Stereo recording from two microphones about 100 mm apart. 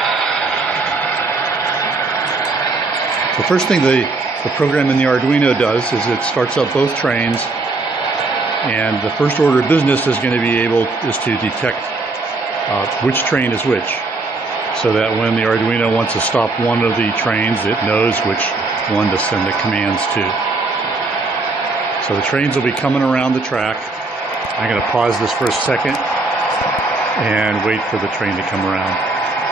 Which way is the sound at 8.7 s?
15° left (ahead or behind).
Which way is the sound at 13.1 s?
20° left (ahead or behind).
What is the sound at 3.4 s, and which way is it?
Speech, 5° left (ahead or behind).